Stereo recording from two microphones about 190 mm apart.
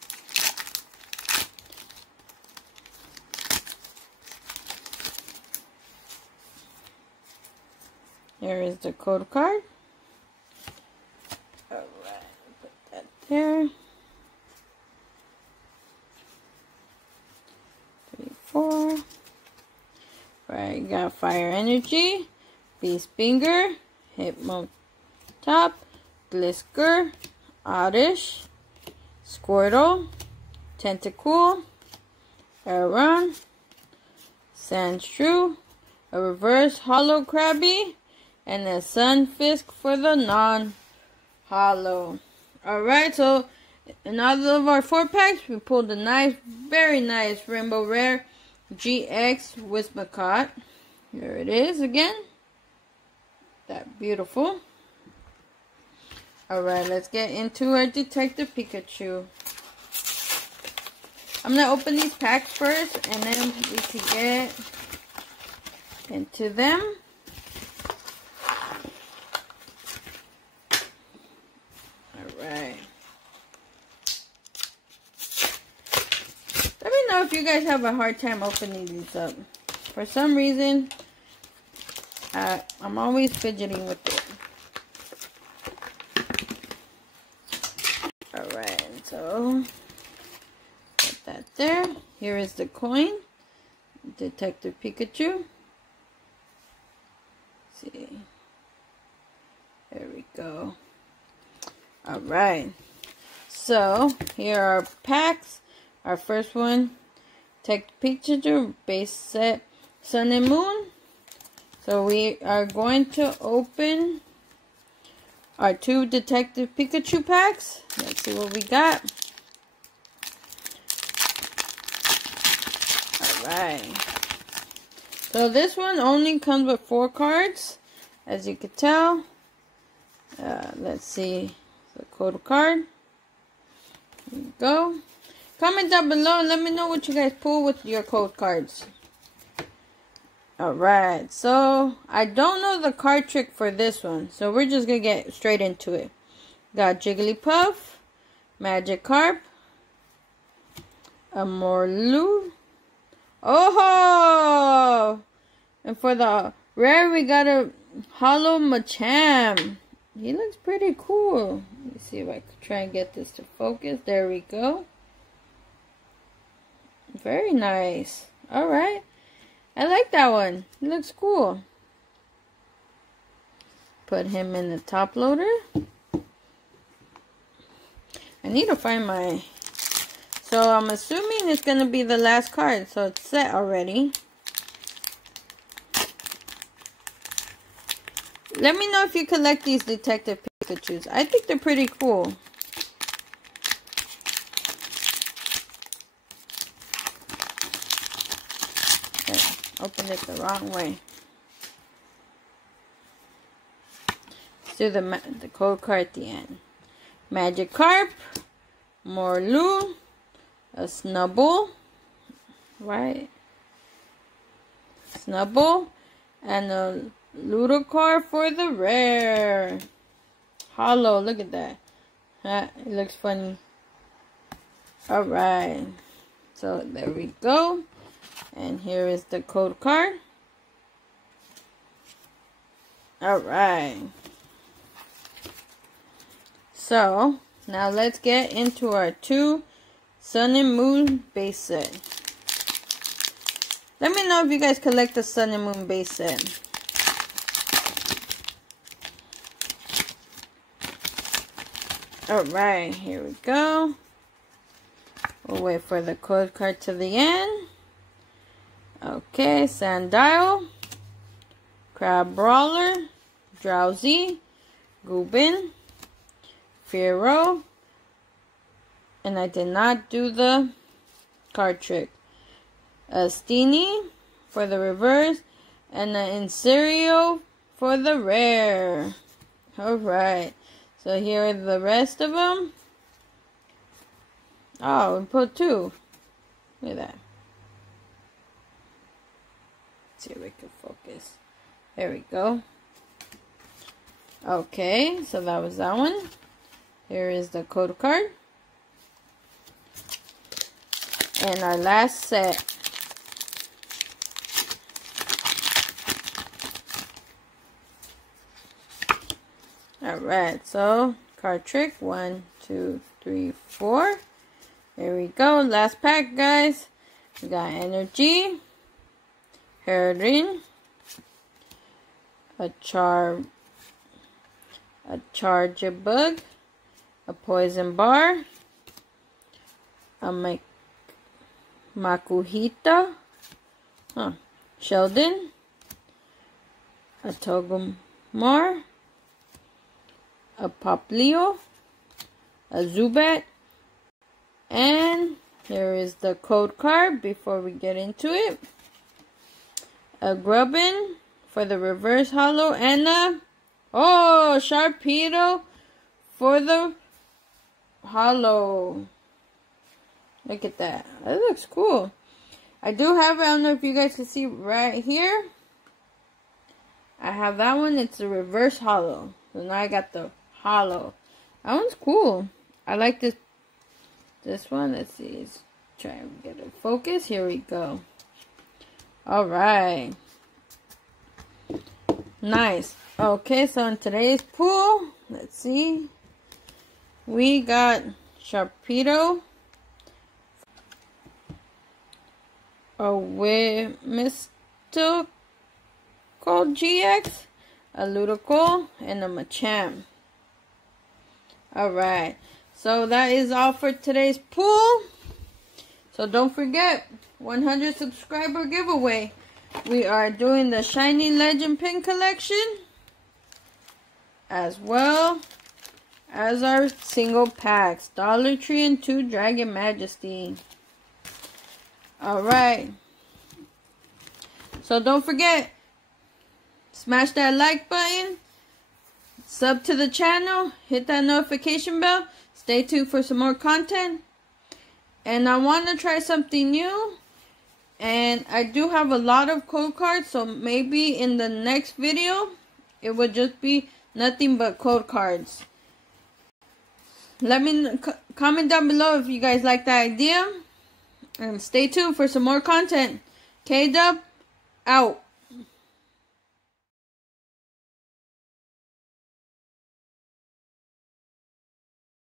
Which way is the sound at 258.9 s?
Centre (ahead or behind).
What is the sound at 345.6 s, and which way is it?
Speech, 5° left (ahead or behind).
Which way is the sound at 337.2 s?
10° left (ahead or behind).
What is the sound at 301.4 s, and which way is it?
Crumpling, centre (ahead or behind).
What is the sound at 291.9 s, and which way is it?
Speech, 5° left (ahead or behind).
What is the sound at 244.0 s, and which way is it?
Speech, centre (ahead or behind).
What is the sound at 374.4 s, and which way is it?
Speech, 10° left (ahead or behind).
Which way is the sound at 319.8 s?
5° left (ahead or behind).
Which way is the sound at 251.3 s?
10° right (ahead or behind).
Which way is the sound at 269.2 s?
5° left (ahead or behind).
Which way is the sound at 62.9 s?
30° left (ahead or behind).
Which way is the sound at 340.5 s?
Centre (ahead or behind).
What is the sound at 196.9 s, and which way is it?
Crumpling, centre (ahead or behind).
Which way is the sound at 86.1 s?
40° left (ahead or behind).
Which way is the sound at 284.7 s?
Centre (ahead or behind).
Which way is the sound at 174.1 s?
Centre (ahead or behind).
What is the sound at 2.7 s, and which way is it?
Crumpling, centre (ahead or behind).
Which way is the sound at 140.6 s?
Centre (ahead or behind).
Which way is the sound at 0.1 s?
Centre (ahead or behind).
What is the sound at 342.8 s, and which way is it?
Speech, 5° left (ahead or behind).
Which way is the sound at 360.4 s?
15° left (ahead or behind).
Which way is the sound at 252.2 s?
5° right (ahead or behind).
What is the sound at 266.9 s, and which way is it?
Speech, 5° left (ahead or behind).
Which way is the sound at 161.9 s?
5° left (ahead or behind).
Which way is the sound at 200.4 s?
10° left (ahead or behind).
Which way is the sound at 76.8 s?
10° left (ahead or behind).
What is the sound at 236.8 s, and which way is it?
Speech, centre (ahead or behind).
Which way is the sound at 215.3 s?
Centre (ahead or behind).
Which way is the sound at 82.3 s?
Centre (ahead or behind).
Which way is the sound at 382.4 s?
Centre (ahead or behind).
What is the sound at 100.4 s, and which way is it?
Speech, 5° left (ahead or behind).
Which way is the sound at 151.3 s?
Centre (ahead or behind).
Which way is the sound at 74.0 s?
35° left (ahead or behind).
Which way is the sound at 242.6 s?
Centre (ahead or behind).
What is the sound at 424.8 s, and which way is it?
Speech, 5° right (ahead or behind).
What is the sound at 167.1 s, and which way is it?
Speech, 5° left (ahead or behind).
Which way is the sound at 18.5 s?
Centre (ahead or behind).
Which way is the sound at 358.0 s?
10° left (ahead or behind).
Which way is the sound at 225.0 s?
Centre (ahead or behind).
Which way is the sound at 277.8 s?
Centre (ahead or behind).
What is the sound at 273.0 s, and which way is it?
Speech, centre (ahead or behind).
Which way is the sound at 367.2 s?
10° left (ahead or behind).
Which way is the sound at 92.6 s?
Centre (ahead or behind).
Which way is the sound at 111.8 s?
5° left (ahead or behind).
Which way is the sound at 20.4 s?
Centre (ahead or behind).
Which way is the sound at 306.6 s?
Centre (ahead or behind).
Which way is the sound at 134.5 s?
Centre (ahead or behind).